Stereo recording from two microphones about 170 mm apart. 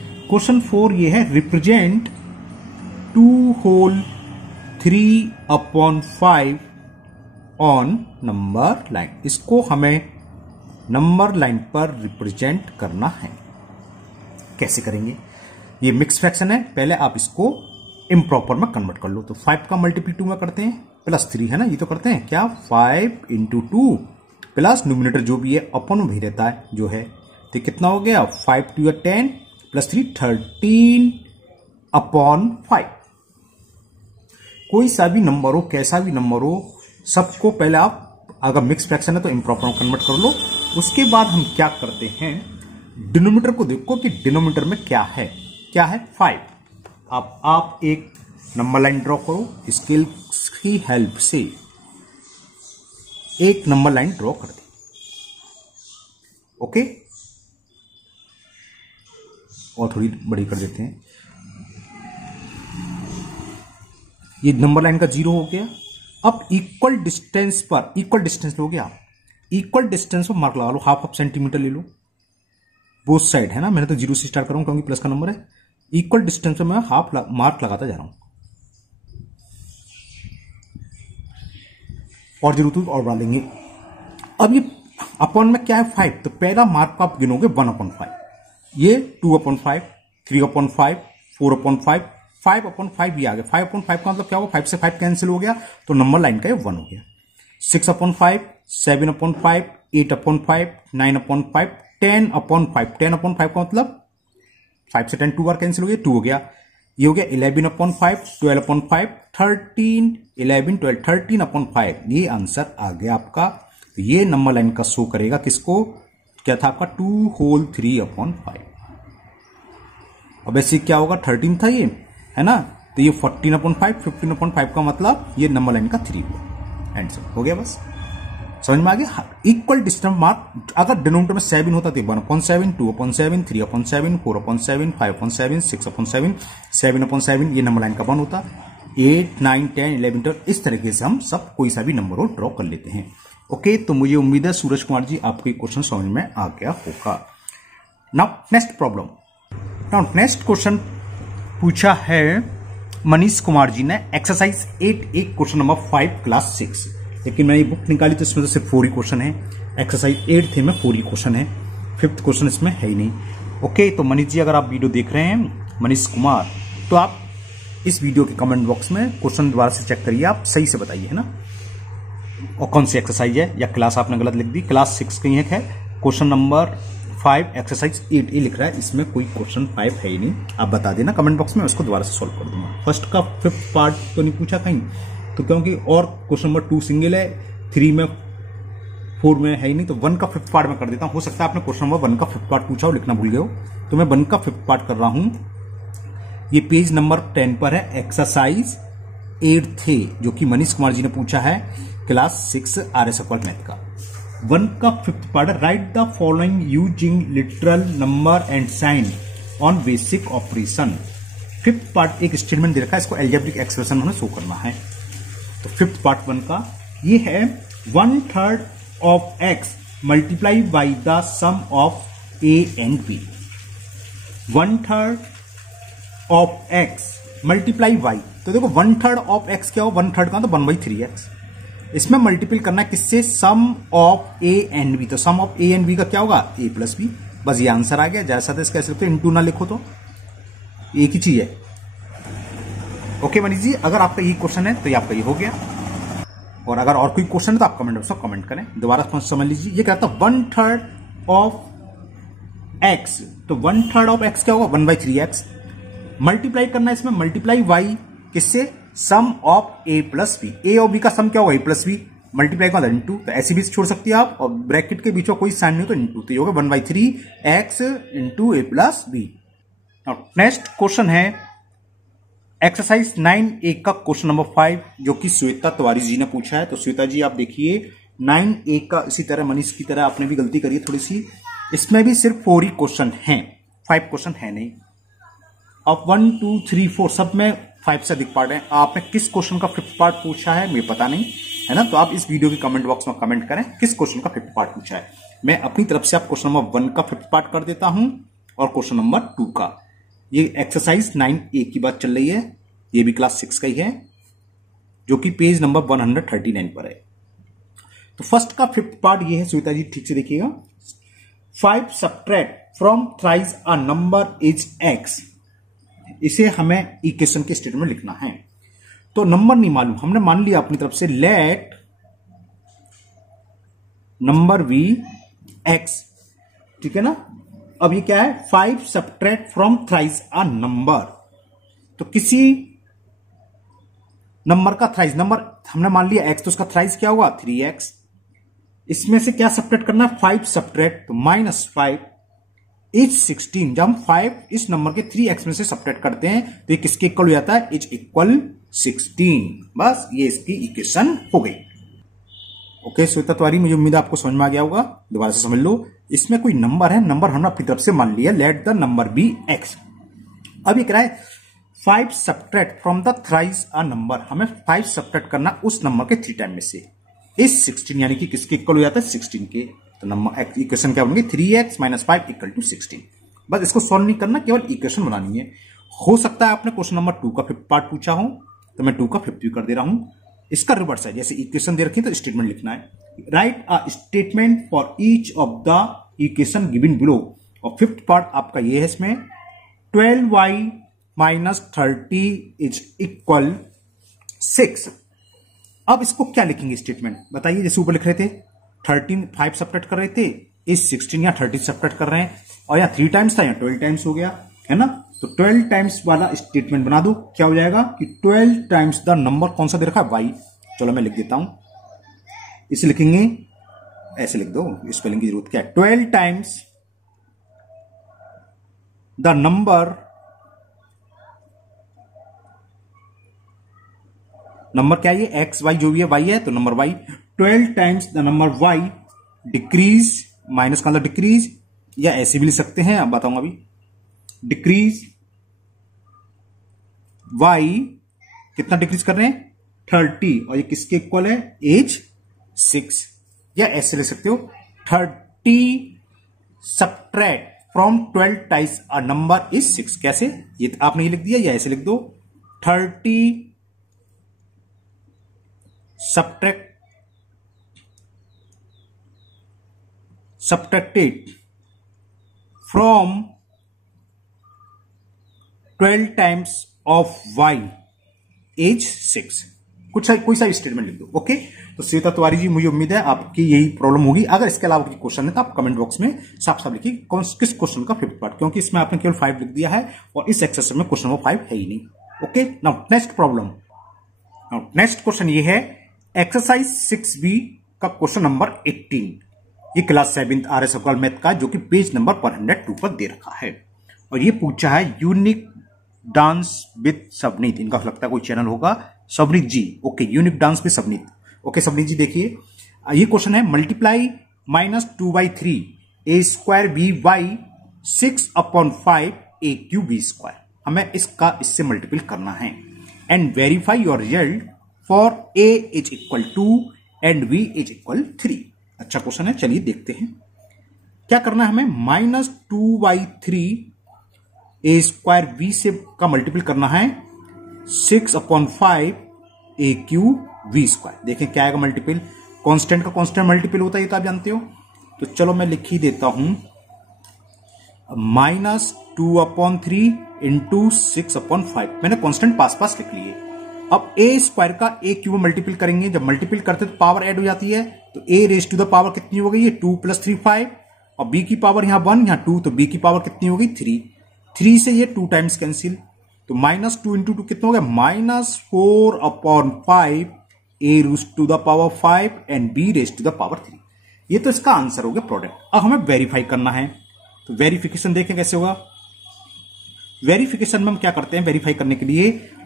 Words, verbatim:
Question four ये है, represent to whole three upon five on number line. इसको हमें नंबर लाइन पर रिप्रेजेंट करना है। कैसे करेंगे? ये मिक्स फ्रैक्शन है, पहले आप इसको इम्प्रॉपर में कन्वर्ट कर लो। तो फाइव का मल्टीप्ली टू में करते हैं, प्लस थ्री है ना, ये तो करते हैं क्या, five into two plus numerator जो भी है अपन में भी रहता है जो है, तो कितना हो गया, फाइव टू या ten plus three thirteen upon five. कोई सा भी नंबर हो, कैसा भी नंबर हो, सबको पहले आप अगर मिक्स फ्रैक्शन है तो इम्प्रॉपर में कन्वर्ट कर लो। उसके बाद हम क्या करते हैं, डिनोमिनेटर को देखो कि डिनोमिनेटर में क्या है। क्या है, फाइव। अब आप एक नंबर लाइन ड्रॉ करो, स्केल की हेल्प से एक नंबर लाइन ड्रॉ कर दे। ओके, और थोड़ी बड़ी कर देते हैं। ये नंबर लाइन का जीरो हो गया। अब इक्वल डिस्टेंस पर, इक्वल डिस्टेंस लोगे आप, इक्वल डिस्टेंस पर मार्क लगा लो, हाफ हाफ सेंटीमीटर ले लो, बोथ साइड है ना। मैंने तो जीरो से स्टार्ट करूंगा क्योंकि प्लस का नंबर है। इक्वल डिस्टेंस पर मैं हाफ मार्क लगाता जा रहा हूं, और जरूरत हो और बढ़ा लेंगे। अब ये अपॉन में क्या है, फाइव, तो पहला मार्क आप गिनोगे वन अपॉन फाइव, ये two upon five, three upon five, four upon five, five upon five भी आ गया। फाइव अपॉन फाइव का मतलब क्या हुआ, फाइव से फाइव कैंसिल हो गया तो नंबर लाइन का ये वन हो गया। Six upon five, seven upon five, eight upon five, nine upon five, ten upon five. Ten upon five का मतलब फाइव से टेन टू बार कैंसिल हो गया, टू हो गया। ये हो गया eleven upon five, twelve upon five, thirteen, eleven, twelve, thirteen upon five. ये आंसर आ गया आपका। तो ये नंबर लाइन का शो करेगा किसको, क्या था आपका, to whole three upon five. अब ऐसे क्या होगा, थर्टीन था ये, है ना, तो ये fourteen upon five, fifteen upon five का मतलब ये नंबर लाइन का थ्री हुआ। आंसर हो गया, बस समझ में आ गया। इक्वल डिस्टेंस मार्क, अगर डिनोमिनेटर में सेवन होता तो one upon seven, two upon seven, three upon seven, four upon seven, five upon seven, six upon seven, seven upon seven, ये नंबर लाइन का वन होता। Eight, nine, ten, eleven, twelve, इस तरीके से हम सब कोई सा भी नंबर हो ड्रॉ कर लेते हैं। ओके, तो मुझे उम्मीद है सूरज कुमार जी आपको ये क्वेश्चन समझ में आ गया होगा। Now next problem, now next question पूछा है मनीष कुमार जी ने, एक्सरसाइज एट ए question number five class six. लेकिन मैंने ये बुक निकाली तो इसमें तो सिर्फ फोर ही क्वेश्चन है। एक्सरसाइज एट थे में फोर ही क्वेश्चन है, फिफ्थ क्वेश्चन इसमें है ही नहीं। ओके, तो मनीष जी अगर आप वीडियो देख रहे हैं, मनीष कुमार, तो आप इस वीडियो के कमेंट बॉक्स में क्वेश्चन दोबारा से चेक करिए, आप सही से बताइए, है ना। और कौन सी एक्सरसाइज है या क्लास आपने गलत लिख दी। क्लास सिक्स की एक है, question number five exercise eight ये लिख रहा है, इसमें कोई क्वेश्चन फाइव है ही नहीं। आप बता देना कमेंट बॉक्स में, उसको दोबारा से सॉल्व कर दूंगा। फर्स्ट का फिफ्थ पार्ट तो नहीं पूछा कहीं, तो क्योंकि और क्वेश्चन नंबर टू सिंगल है, थ्री में फोर में है ही नहीं, तो वन का फिफ्थ पार्ट में कर देता हूं। हो सकता है आपने क्वेश्चन नंबर वन का फिफ्थ पार्ट पूछा हो, लिखना भूल गए हो, तो मैं वन का फिफ्थ पार्ट कर रहा हूं। ये पेज नंबर टेन पर है, एक्सरसाइज एट थे, जो कि मनीष कुमार जी ने पूछा है, class six R S F math का। वन का fifth part, right the following using literal number and sign on basic operation. Fifth part एक स्टेटमेंट दे रखा है, इसको एल्जेब्रिक एक्सप्रेशन हमें शो करना है। तो फिफ्थ पार्ट वन का ये है, one third of x multiply by the some of A and B. One third of x multiply by, तो देखो वन थर्ड ऑफ एक्स क्या हो, वन थर्ड का तो वन बाई थ्री एक्स। इसमें मल्टीपल करना है किससे, सम ऑफ ए एंड बी। तो सम ऑफ ए एंड बी का क्या होगा, ए प्लस बी। बस ये आंसर आ गया। जैसा था कैसे लिखते, इंटू ना लिखो तो एक ही चीज है। ओके मनीष जी, अगर आपका ये क्वेश्चन है तो ये आपका ये हो गया, और अगर और कोई क्वेश्चन है तो आप कमेंट बॉक्स में कमेंट करें। दोबारा समझ लीजिए, ये कहता है वन थर्ड ऑफ एक्स, तो वन थर्ड ऑफ एक्स क्या होगा, one by three x. Multiply करना है इसमें, मल्टीप्लाई वाई किससे, सम ऑफ ए प्लस बी। ए और बी का सम क्या होगा, ए प्लस बी, मल्टीप्लाई का इंटू, तो ऐसी भी छोड़ सकती है आप, और ब्रैकेट के बीच में कोई साइन नहीं हो तो इंटू, तो ये होगा one by three x into A plus B. Next question है एक्सरसाइज नाइन ए का क्वेश्चन नंबर फाइव, जो कि श्वेता तिवारी जी ने पूछा है। तो श्वेता जी आप देखिए, नाइन ए का इसी तरह मनीष की तरह आपने भी गलती करी है थोड़ी सी, इसमें भी सिर्फ फोर ही क्वेश्चन हैं, फाइव क्वेश्चन है नहीं। अब वन टू थ्री फोर सब में फाइव से अधिक पार्ट है। आपने किस क्वेश्चन का फिफ्थ पार्ट पूछा है मुझे पता नहीं, है ना। तो आप इस वीडियो के कमेंट बॉक्स में कमेंट करें किस क्वेश्चन का फिफ्थ पार्ट पूछा है। मैं अपनी तरफ से आप क्वेश्चन नंबर वन का फिफ्थ पार्ट कर देता हूं, और क्वेश्चन नंबर टू का। ये एक्सरसाइज नाइन ए की बात चल रही है, ये भी क्लास सिक्स का ही है। जो कि page number one hundred thirty nine पर है। तो फर्स्ट का फिफ्थ पार्ट ये है, श्वेता जी ठीक से देखिएगा। Five subtract from thrice a number is x, इसे हमें इक्वेशन के स्टेटमेंट लिखना है। तो नंबर नहीं मालूम, हमने मान लिया अपनी तरफ से लेट नंबर बी एक्स, ठीक है ना। अब ये क्या है, five subtract from thrice a number, तो किसी नंबर का थ्राइस, नंबर हमने मान लिया एक्स, तो उसका थ्राइस क्या हुआ थ्री एक्स। इसमें से क्या सब्ट्रैक्ट करना है, फाइव सब्ट्रैक्ट, तो माइनस फाइव इज सिक्सटीन। जब हम फाइव इस नंबर के थ्री एक्स में से सब्ट्रैक्ट करते हैं तो ये किसके इक्वल हो जाता है, इज इक्वल सिक्सटीन। बस ये इसकी इक्वेशन हो गई। ओके श्वेता तिवारी, मुझे उम्मीद है आपको समझ में आ गया होगा। दोबारा से समझ लो, इसमें कोई नंबर है, नंबर हमने अपनी तरफ से मान लिया, let the number B x. अब ये कह रहा है five subtract from the thrice a number, हमें फाइव सब्ट्रैक्ट करना उस नंबर के थ्री टाइम में से, इस सिक्सटीन, यानी कि किसके इक्वल हो जाता है सिक्सटीन के। तो नंबर इक्वेशन क्या बनेगी, three x minus five equal to sixteen. बस इसको सॉल्व नहीं करना, केवल इक्वेशन बनानी है। हो सकता है आपने क्वेश्चन नंबर टू का फिफ्थ पार्ट पूछा हो, तो मैं टू का फिफ्थ भी कर दे रहा हूं। इसका रिवर्स है, जैसे इक्वेशन दे रखी है तो स्टेटमेंट लिखना है। Right a statement for each of the equation given below, और फिफ्थ पार्ट आपका ये है, इसमें twelve Y minus thirty is equal six. अब इसको क्या लिखेंगे स्टेटमेंट बताइए, जैसे ऊपर लिख रहे थे थर्टीन फाइव सब्ट्रैक्ट कर रहे थे, इस सिक्सटीन या थर्टी सब्ट्रैक्ट कर रहे हैं, और यहाँ थ्री टाइम्स था, यहाँ ट्वेल्व टाइम्स हो गया है ना। तो ट्वेल्व टाइम्स वाला स्टेटमेंट बना दो, क्या हो जाएगा कि ट्वेल्व टाइम्स द नंबर कौन सा दे रखा है, वाई। चलो मैं लिख देता हूं, इसे लिखेंगे ऐसे लिख दो, स्पेलिंग की जरूरत क्या है, twelve times the number number क्या है, एक्स वाई जो भी है, वाई है तो number Y, twelve times the number Y decrease, minus का मतलब डिक्रीज, या ऐसे भी लिख सकते हैं, अब बताऊंगा अभी, डिक्रीज वाई कितना डिक्रीज कर रहे हैं थर्टी, और ये किसके इक्वल है, एज सिक्स, या ऐसे ले सकते हो thirty subtract from twelve times a number is six. कैसे, ये आपने ये लिख दिया, या ऐसे लिख दो thirty subtract subtracted from twelve times of Y as six, कुछ कोई सा स्टेटमेंट लिख दो। ओके, तो श्वेता तिवारी जी, मुझे उम्मीद है आपकी यही प्रॉब्लम होगी। अगर इसके अलावा कोई क्वेश्चन है तो आप कमेंट बॉक्स में साफ साफ लिखिए कौन किस क्वेश्चन का फिफ्थ पार्ट, क्योंकि इसमें आपने केवल फाइव लिख दिया है और इस एक्सरसाइज में क्वेश्चन नंबर फाइव है ही नहीं। Okay, now next problem, now next question ये है एक्सरसाइज सिक्स बी का क्वेश्चन नंबर एटीन। ये class seventh R S Agarwal math का, जो कि page number one hundred to पर दे रखा है, और ये पूछा है यूनिक डांस विद सबनीत। इनका लगता है कोई चैनल होगा, सबनीत जी। Okay, unique dance with सबनीत। Okay सबनीत जी, देखिए ये क्वेश्चन है multiply minus two by three A square B Y six upon five A Q B square. हमें इसका इससे मल्टीपल करना है and verify your result for a is equal to and B is equal three. अच्छा question है, चलिए देखते हैं क्या करना है हमें। Minus two by three A square B से का मल्टीपल करना है six upon five A Q we square. देखें क्या आएगा मल्टीपल, कांस्टेंट का कांस्टेंट मल्टीपल होता है, ये तो आप जानते हो। तो चलो मैं लिख ही देता हूं minus two upon three into six upon five. मैंने कांस्टेंट पास पास लिख लिए। अब ए स्क्वायर का ए क्यू में मल्टीपल करेंगे, जब मल्टीपल करते तो पावर ऐड हो जाती है, तो ए रेज टू द पावर कितनी हो गई है टू प्लस थ्री फाइव, और बी की पावर यहां वन यहां टू, तो बी की पावर कितनी हो गई थ्री। थ्री से ये टू टाइम्स कैंसिल, तो माइनस टू इंटू टू कितना हो गया minus four upon five A ROUGE to the power five and B raise to the power three. ये तो इसका आंसर हो गया प्रोडक्ट। अब हमें वेरीफाई करना है, तो वेरिफिकेशन देखें कैसे होगा। वेरिफिकेशन में हम क्या करते हैं, वेरीफाई करने के लिए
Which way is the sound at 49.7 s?
30° right (ahead or behind).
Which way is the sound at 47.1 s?
5° right (ahead or behind).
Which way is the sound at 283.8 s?
10° right (ahead or behind).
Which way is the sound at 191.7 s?
15° right (ahead or behind).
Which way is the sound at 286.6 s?
35° right (ahead or behind).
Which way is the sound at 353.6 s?
30° right (ahead or behind).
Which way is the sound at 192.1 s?
30° right (ahead or behind).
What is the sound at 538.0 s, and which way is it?
Speech, 30° right (ahead or behind).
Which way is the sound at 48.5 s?
15° right (ahead or behind).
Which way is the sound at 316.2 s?
50° right (ahead or behind).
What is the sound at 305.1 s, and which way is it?
Speech, 40° right (ahead or behind).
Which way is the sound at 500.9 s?
25° right (ahead or behind).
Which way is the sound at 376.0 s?
35° right (ahead or behind).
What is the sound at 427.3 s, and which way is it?
Speech, 55° right (ahead or behind).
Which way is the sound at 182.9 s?
40° right (ahead or behind).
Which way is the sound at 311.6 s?
40° right (ahead or behind).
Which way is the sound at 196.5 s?
30° right (ahead or behind).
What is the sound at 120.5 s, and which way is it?
A man's voice, 30° right (ahead or behind).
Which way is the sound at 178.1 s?
35° right (ahead or behind).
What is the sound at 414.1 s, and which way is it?
Speech, 45° right (ahead or behind).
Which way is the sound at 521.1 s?
35° right (ahead or behind).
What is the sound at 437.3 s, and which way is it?
Speech, 40° right (ahead or behind).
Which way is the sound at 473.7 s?
20° right (ahead or behind).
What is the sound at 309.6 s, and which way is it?
Speech, 20° right (ahead or behind).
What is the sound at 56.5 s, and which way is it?
Speech, 15° right (ahead or behind).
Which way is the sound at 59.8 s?
25° right (ahead or behind).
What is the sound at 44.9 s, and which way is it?
Speech, 25° right (ahead or behind).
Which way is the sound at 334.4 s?
30° right (ahead or behind).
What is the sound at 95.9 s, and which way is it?
Speech, 30° right (ahead or behind).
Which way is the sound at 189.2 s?
45° right (ahead or behind).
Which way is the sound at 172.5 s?
Centre (ahead or behind).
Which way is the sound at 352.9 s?
30° right (ahead or behind).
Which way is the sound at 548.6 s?
30° right (ahead or behind).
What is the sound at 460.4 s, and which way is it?
Speech, 40° right (ahead or behind).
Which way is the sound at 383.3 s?
50° right (ahead or behind).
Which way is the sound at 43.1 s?
35° right (ahead or behind).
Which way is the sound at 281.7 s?
25° right (ahead or behind).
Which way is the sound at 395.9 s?
40° right (ahead or behind).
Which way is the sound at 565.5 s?
40° right (ahead or behind).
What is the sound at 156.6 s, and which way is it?
Speech, 35° right (ahead or behind).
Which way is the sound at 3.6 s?
35° right (ahead or behind).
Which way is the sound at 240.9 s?
25° right (ahead or behind).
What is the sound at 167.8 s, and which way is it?
Speech, 20° right (ahead or behind).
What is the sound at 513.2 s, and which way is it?
A man's voice, 30° right (ahead or behind).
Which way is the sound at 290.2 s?
30° right (ahead or behind).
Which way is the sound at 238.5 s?
25° right (ahead or behind).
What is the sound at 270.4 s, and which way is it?
Speech, 5° right (ahead or behind).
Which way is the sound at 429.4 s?
35° right (ahead or behind).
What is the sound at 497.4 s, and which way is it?
Speech, 20° right (ahead or behind).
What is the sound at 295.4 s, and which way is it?
Speech, 35° right (ahead or behind).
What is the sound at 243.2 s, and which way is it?
A man's voice, 5° right (ahead or behind).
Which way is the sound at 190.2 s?
15° right (ahead or behind).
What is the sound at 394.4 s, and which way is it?
Speech, 15° right (ahead or behind).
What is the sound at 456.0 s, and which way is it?
Speech, 40° right (ahead or behind).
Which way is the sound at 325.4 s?
30° right (ahead or behind).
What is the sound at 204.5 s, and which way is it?
A man's voice, 45° right (ahead or behind).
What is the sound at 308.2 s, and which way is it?
Speech, 35° right (ahead or behind).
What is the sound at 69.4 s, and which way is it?
Speech, 40° right (ahead or behind).